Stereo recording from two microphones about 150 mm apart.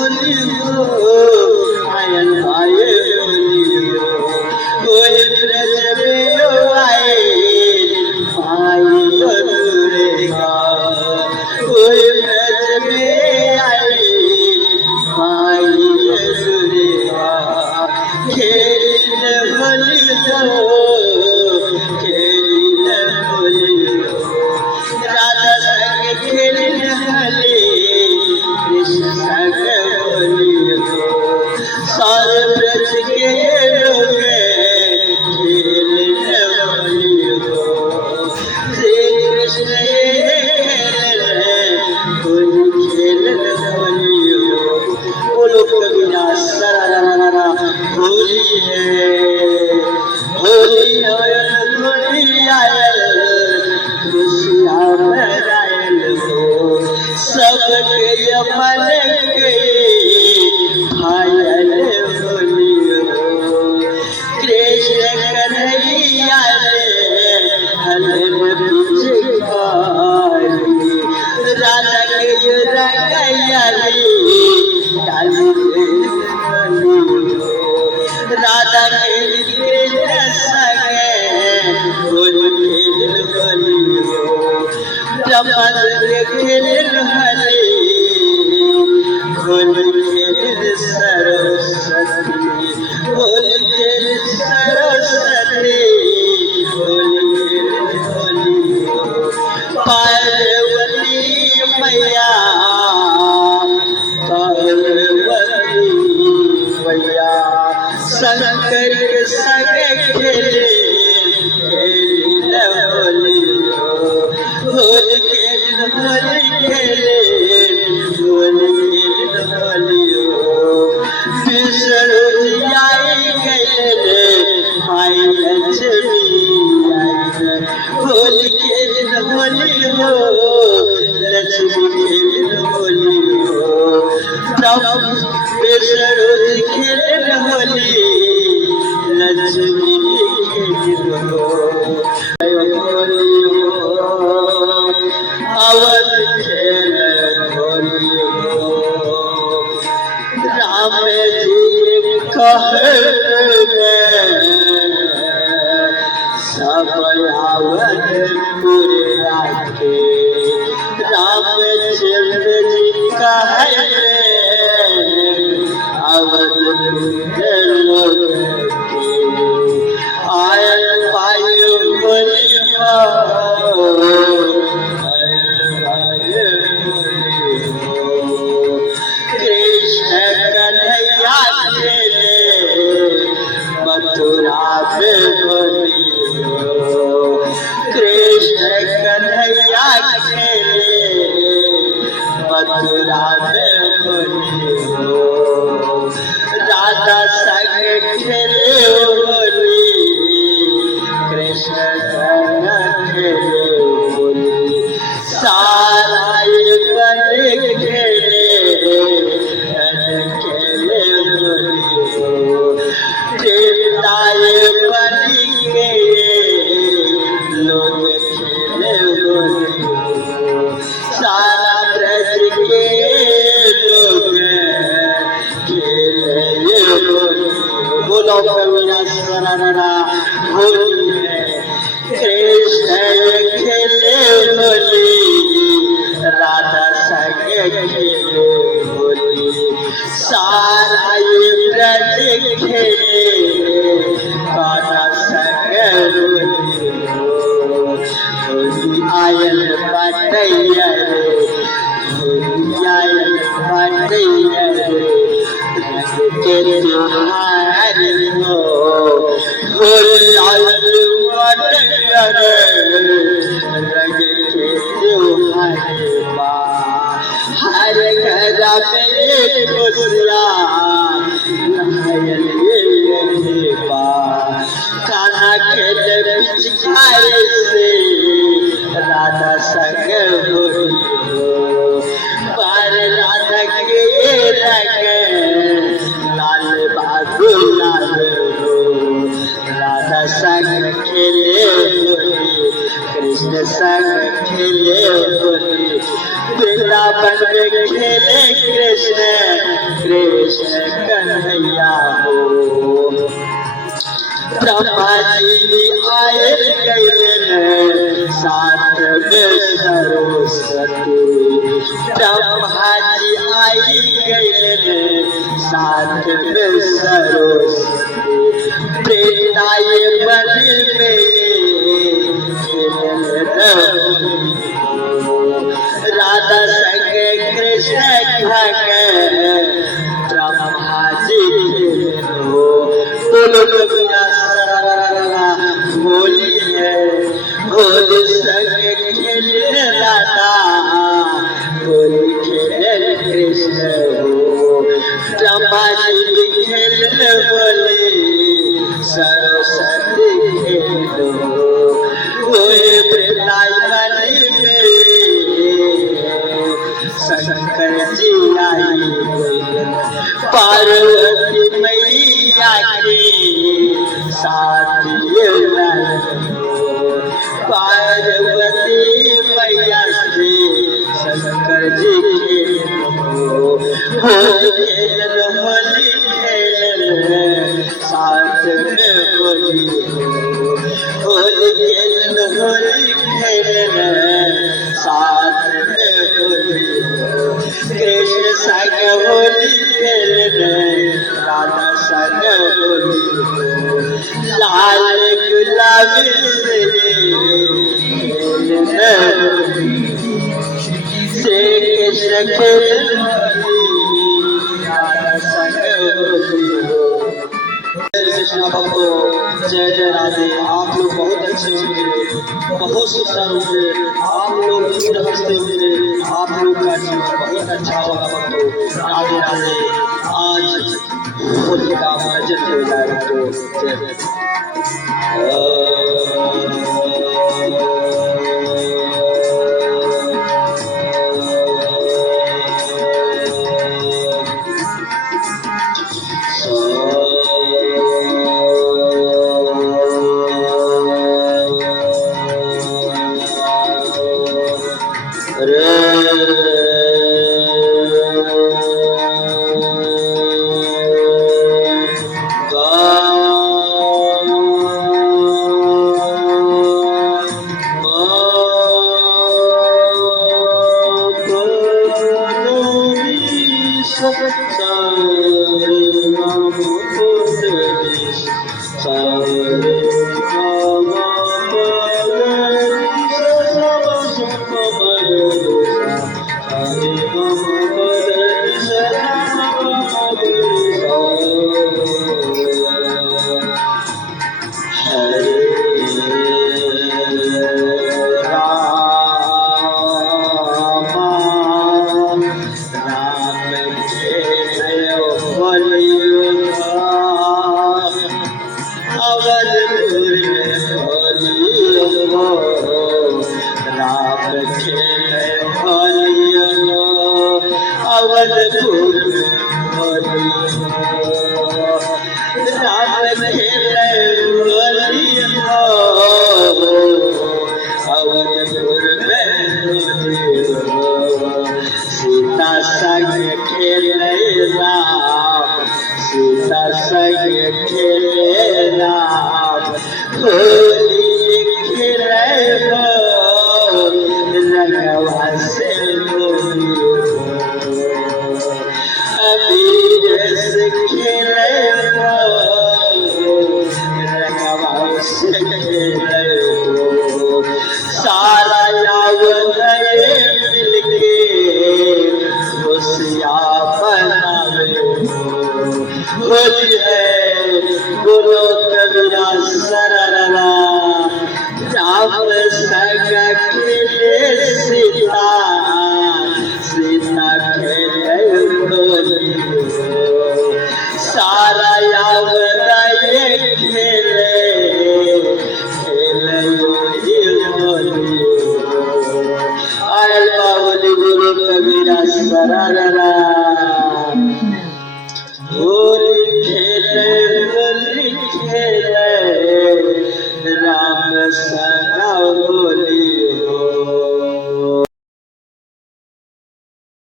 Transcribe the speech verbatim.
कह सभय हवन पूरे राखे रामचंद्र जी का है अवध आयल वायु बोलियो कृष्ण कन्हैया मथुरा में बोलियो कृष्ण कन्हैया मथुरा में बोलियो राधा संग खेले बोली कृष्ण संग खेले बोली सारा बन खेले खेले बोली देवताए बनी गए लोग खेले बोली सारा ब्रज के लोग खेले बोलो कविना सरारा होली है कृष्ण खेले बोली राधा संग खेले बोली सारा ब्रज खेले राधा संग बोली आयल पटैया रे आयल पटैया रे के त्योहार हो आयल पटैया रे रंग के त्योहार हर घर में खुशिया कान्हा खेल पिचकारी से राधा संग बोलियो पर राधा के रंग लाल बाबू लाल हो राधा संग खेले बोली कृष्ण संग खेले बोली वृंदावन में खेले कृष्ण कृष्ण कन्हैया हो। ब्रह्मा जी ने आए गए साथ में सरस्वती ब्रह्मा जी आई गए साथ में सरस्वती प्रेताए बन गए राधा संग कृष्ण खग ब्रह्मा जी हो बोलो कबीरा होली है होली संग खेले राधा होली खेले कृष्ण हो ब्रह्मा जी खेले होली सरस्वती खेलो होए प्रेताई बनी में शंकर जी आई पार्वती मैया के साथ पार्वती मैया से शंकर जी खेलो होली खेलन होली खेलन साथ में होली होली खेलन होली खेलन साथ में होली कृष्ण संग होली खेलन राधा संग होली लाल गुलाबी से श्री कृष्ण खेलन राधा संग होली कृष्ण भक्तो जय जय राधे। आप लोग बहुत अच्छे होंगे बहुत सुंदर होंगे आप लोग दूर हंसते होंगे आप लोग का जीवन बहुत अच्छा होगा भक्तो राधे राधे। आज होली का भजन हो जाएगा तो सीता संग खेले राम सीता संग खेले राम होली खेले रंगवा से अबीर से खेले रंगवा से खेले सारा यावन मिलके खुशियाँ बनावे होली है गुरु कबीरा सरला राम संग खेले सीता सीता खेले होली सारा यावन खेले खेले होली आयल बाबली गुरु कबीरा सरला होली खेले होली खेले राम संग होली।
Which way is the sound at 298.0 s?
15° left (ahead or behind).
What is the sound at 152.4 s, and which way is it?
Music, 10° left (ahead or behind).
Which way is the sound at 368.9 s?
10° left (ahead or behind).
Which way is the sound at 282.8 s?
15° left (ahead or behind).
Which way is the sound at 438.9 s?
15° left (ahead or behind).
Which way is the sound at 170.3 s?
10° left (ahead or behind).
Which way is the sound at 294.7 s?
15° left (ahead or behind).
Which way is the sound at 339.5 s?
15° left (ahead or behind).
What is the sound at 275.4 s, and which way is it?
Music, 10° left (ahead or behind).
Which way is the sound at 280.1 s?
15° left (ahead or behind).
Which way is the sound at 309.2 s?
15° left (ahead or behind).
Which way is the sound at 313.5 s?
15° left (ahead or behind).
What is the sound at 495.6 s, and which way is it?
Music, 20° left (ahead or behind).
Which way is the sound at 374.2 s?
10° left (ahead or behind).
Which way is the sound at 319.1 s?
15° left (ahead or behind).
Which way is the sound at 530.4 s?
15° left (ahead or behind).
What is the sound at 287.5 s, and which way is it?
Speech, 15° left (ahead or behind).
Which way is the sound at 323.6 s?
15° left (ahead or behind).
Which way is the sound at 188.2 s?
15° left (ahead or behind).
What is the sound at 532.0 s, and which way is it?
Music, 15° left (ahead or behind).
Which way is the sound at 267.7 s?
10° left (ahead or behind).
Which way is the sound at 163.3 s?
10° left (ahead or behind).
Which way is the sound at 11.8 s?
10° left (ahead or behind).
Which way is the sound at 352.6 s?
15° left (ahead or behind).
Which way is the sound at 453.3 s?
20° left (ahead or behind).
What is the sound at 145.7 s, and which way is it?
Music, 10° left (ahead or behind).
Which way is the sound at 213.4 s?
15° left (ahead or behind).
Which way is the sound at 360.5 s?
15° left (ahead or behind).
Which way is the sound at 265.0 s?
10° left (ahead or behind).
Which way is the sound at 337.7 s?
15° left (ahead or behind).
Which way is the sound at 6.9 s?
15° left (ahead or behind).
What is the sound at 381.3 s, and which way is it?
Music, 15° left (ahead or behind).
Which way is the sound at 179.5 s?
10° left (ahead or behind).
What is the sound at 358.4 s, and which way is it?
Music, 15° left (ahead or behind).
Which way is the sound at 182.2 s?
15° left (ahead or behind).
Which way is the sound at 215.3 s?
10° left (ahead or behind).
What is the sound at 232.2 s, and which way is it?
Music, 10° left (ahead or behind).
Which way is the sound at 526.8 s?
15° left (ahead or behind).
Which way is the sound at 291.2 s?
15° left (ahead or behind).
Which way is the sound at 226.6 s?
15° left (ahead or behind).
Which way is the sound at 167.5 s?
10° left (ahead or behind).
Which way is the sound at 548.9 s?
15° left (ahead or behind).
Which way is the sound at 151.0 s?
10° left (ahead or behind).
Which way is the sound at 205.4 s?
10° left (ahead or behind).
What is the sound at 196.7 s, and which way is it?
Music, 10° left (ahead or behind).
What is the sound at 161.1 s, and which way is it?
Music, 10° left (ahead or behind).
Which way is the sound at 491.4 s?
20° left (ahead or behind).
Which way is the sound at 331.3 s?
15° left (ahead or behind).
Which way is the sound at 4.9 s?
10° left (ahead or behind).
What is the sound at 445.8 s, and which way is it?
Mantra, 20° left (ahead or behind).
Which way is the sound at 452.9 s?
20° left (ahead or behind).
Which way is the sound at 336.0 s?
15° left (ahead or behind).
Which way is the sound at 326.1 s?
15° left (ahead or behind).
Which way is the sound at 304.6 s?
15° left (ahead or behind).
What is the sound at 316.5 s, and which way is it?
Music, 15° left (ahead or behind).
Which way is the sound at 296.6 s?
15° left (ahead or behind).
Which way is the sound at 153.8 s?
10° left (ahead or behind).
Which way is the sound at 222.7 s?
10° left (ahead or behind).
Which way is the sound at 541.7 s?
20° left (ahead or behind).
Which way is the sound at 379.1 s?
15° left (ahead or behind).